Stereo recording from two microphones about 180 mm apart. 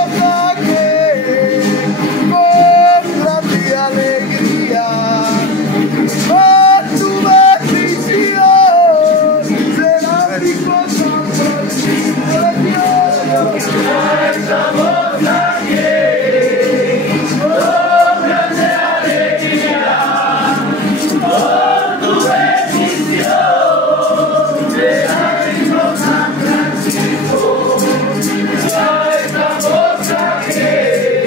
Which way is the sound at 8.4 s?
30° left (ahead or behind).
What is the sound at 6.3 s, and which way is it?
Music, 30° left (ahead or behind).